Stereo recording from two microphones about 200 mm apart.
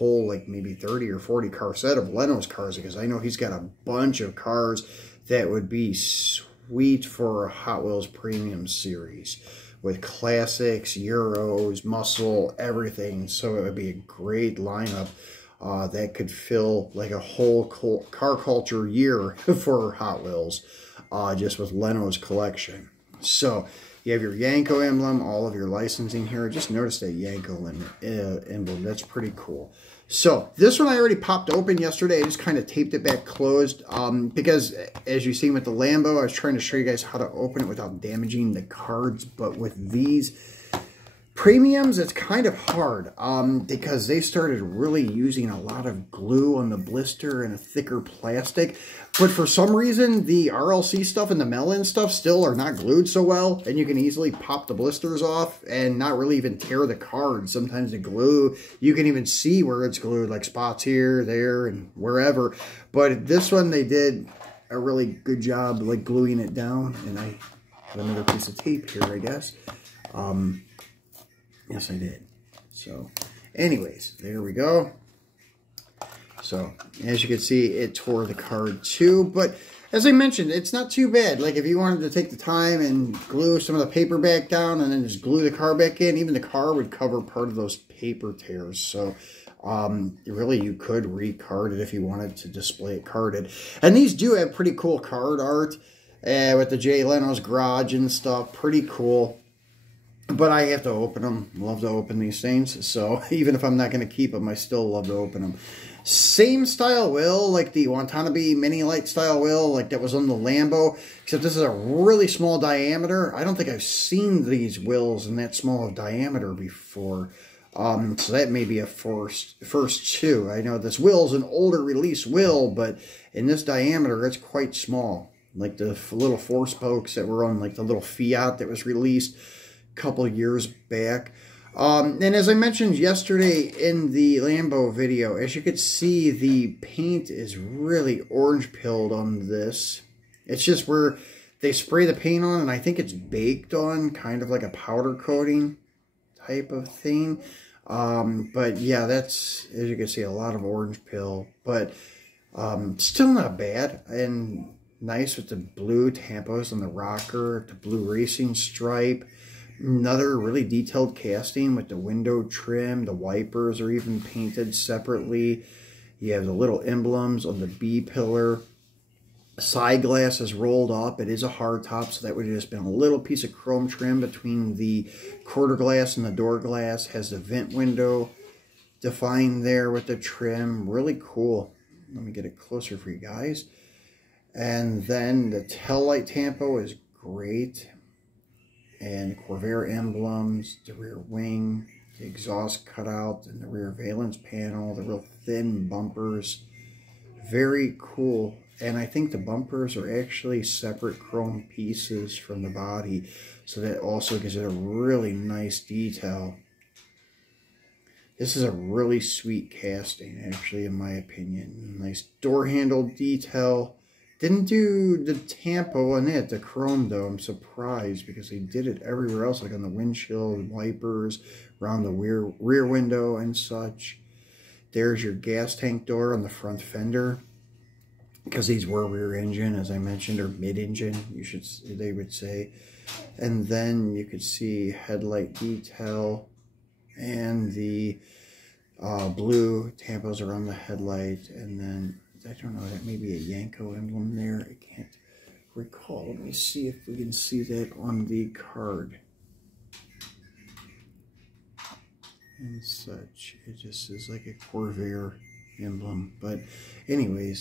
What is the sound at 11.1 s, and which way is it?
Speech, 15° right (ahead or behind).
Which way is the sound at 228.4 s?
10° right (ahead or behind).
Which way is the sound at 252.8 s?
Centre (ahead or behind).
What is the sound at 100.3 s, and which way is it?
Speech, 5° right (ahead or behind).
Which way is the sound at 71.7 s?
10° right (ahead or behind).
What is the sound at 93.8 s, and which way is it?
Speech, centre (ahead or behind).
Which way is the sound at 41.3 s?
10° right (ahead or behind).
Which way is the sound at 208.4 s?
5° right (ahead or behind).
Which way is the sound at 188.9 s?
5° right (ahead or behind).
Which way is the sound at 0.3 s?
5° right (ahead or behind).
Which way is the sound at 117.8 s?
5° right (ahead or behind).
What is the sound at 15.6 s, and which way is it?
Speech, 5° right (ahead or behind).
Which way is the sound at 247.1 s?
10° right (ahead or behind).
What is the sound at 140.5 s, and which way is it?
Speech, 5° right (ahead or behind).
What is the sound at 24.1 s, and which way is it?
Speech, centre (ahead or behind).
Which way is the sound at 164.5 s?
5° right (ahead or behind).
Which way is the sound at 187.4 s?
5° right (ahead or behind).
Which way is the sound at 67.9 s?
10° right (ahead or behind).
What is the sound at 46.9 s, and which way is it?
Speech, 10° right (ahead or behind).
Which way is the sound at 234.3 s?
5° right (ahead or behind).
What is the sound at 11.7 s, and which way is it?
Speech, centre (ahead or behind).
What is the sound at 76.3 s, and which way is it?
Speech, 5° right (ahead or behind).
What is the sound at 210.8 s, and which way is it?
Speech, 5° right (ahead or behind).